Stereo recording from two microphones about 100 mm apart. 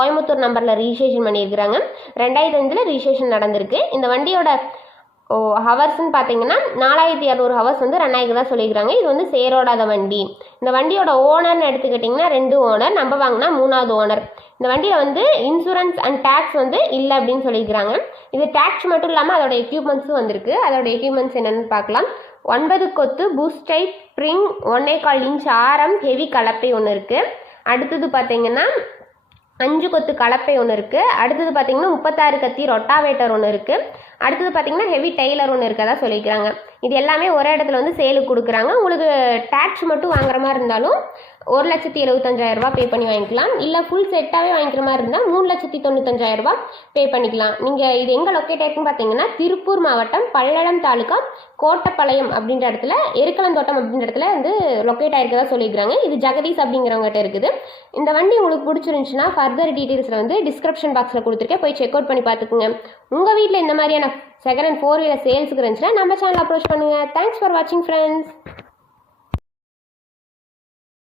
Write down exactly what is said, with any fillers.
கோயம்புத்தூர் நம்பரில் ரிஜிஸ்ட்ரேஷன் பண்ணியிருக்கிறாங்க. ரெண்டாயிரத்தி அஞ்சில் ரிஜிஸ்ட்ரேஷன் நடந்திருக்கு. இந்த வண்டியோட ஓ ஹவர்ஸ்ன்னு பார்த்தீங்கன்னா நாலாயிரத்தி இரநூறு ஹவர்ஸ் வந்து ரன் ஆகி தான் சொல்லியிருக்கிறாங்க. இது வந்து சேரோடாத வண்டி. இந்த வண்டியோட ஓனர்னு எடுத்துக்கிட்டிங்கன்னா ரெண்டு ஓனர், நம்ம வாங்கினா மூணாவது ஓனர். இந்த வண்டியில் வந்து இன்சூரன்ஸ் அண்ட் டேக்ஸ் வந்து இல்லை அப்படின்னு சொல்லியிருக்கிறாங்க. இது டேக்ஸ் மட்டும் இல்லாமல் அதோட எக்யூப்மெண்ட்ஸும் வந்திருக்கு. அதோட எக்யூப்மெண்ட்ஸ் என்னென்னு பார்க்கலாம். ஒன்பது கொத்து பூஸ்ட் டைப் ஸ்ப்ரிங், ஒன்னே கால் இன்ச் ஆரம், ஹெவி கலப்பை ஒன்று இருக்குது. அடுத்தது பார்த்தீங்கன்னா அஞ்சு கொத்து கலப்பை ஒன்று இருக்குது. அடுத்தது பார்த்தீங்கன்னா முப்பத்தாறு கத்தி ரொட்டாவேட்டர் ஒன்று இருக்குது. அடுத்தது பார்த்தீங்கன்னா ஹெவி டெய்லர் ஒன்று இருக்கதா சொல்லிக்கிறாங்க. இது எல்லாமே ஒரே இடத்துல வந்து சேலுக்கு கொடுக்குறாங்க. உங்களுக்கு டேக்ஸ் மட்டும் வாங்குற மாதிரி இருந்தாலும் ஒரு லட்சத்தி எழுபத்தஞ்சாயிரம் ரூபா பே பண்ணி வாங்கிக்கலாம். இல்லை ஃபுல் செட்டாகவே வாங்கிக்கிற மாதிரி இருந்தால் மூணு லட்சத்தி தொண்ணூத்தஞ்சாயிரம் ரூபா பே பண்ணிக்கலாம். நீங்கள் இது எங்கே லொக்கேட் ஆகிருக்குன்னு பார்த்தீங்கன்னா திருப்பூர் மாவட்டம் பல்லடம் தாலுக்கா கோட்டப்பாளையம் அப்படின்ற இடத்துல எருக்கலந்தோட்டம் அப்படின்ற இடத்துல வந்து லொக்கேட் ஆகிருக்கதா சொல்லியிருக்கிறாங்க. இது ஜெகதீஷ் அப்படிங்கிறவங்ககிட்ட இருக்குது. இந்த வண்டி உங்களுக்கு பிடிச்சிருந்துச்சுன்னா ஃபர்தர் டீட்டெயில்ஸில் வந்து டிஸ்கிரிப்ஷன் பாக்ஸில் கொடுத்துருக்கேன், போய் செக் அவுட் பண்ணி பார்த்துக்குங்க. உங்கள் வீட்டில் இந்த மாதிரியான செகண்ட் அண்ட் ஃபோர் வீலர் சேல்ஸுக்கு இருந்துச்சுன்னா நம்ம சேனல் அப்ரோச் பண்ணுங்கள். தேங்க்ஸ் ஃபார் வாட்சிங் ஃப்ரெண்ட்ஸ்.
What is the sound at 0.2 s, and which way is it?
A woman's voice, 15° left (ahead or behind).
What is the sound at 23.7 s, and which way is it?
A woman's voice, 30° left (ahead or behind).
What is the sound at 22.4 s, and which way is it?
A woman's voice, 25° left (ahead or behind).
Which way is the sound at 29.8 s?
20° left (ahead or behind).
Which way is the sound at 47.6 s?
40° left (ahead or behind).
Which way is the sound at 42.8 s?
45° left (ahead or behind).